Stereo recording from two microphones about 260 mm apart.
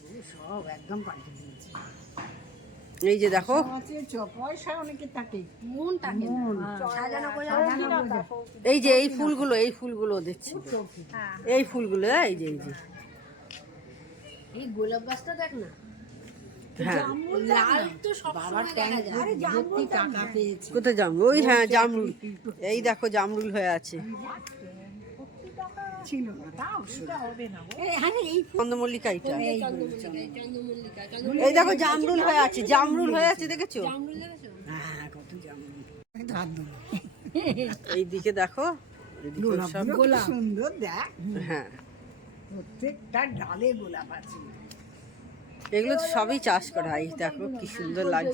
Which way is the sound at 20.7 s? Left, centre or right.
Centre.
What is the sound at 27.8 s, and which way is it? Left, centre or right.
A woman's voice, right.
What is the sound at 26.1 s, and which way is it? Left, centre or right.
Speech, centre.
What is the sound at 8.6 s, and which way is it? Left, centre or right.
Speech, centre.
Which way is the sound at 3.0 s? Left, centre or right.
Centre.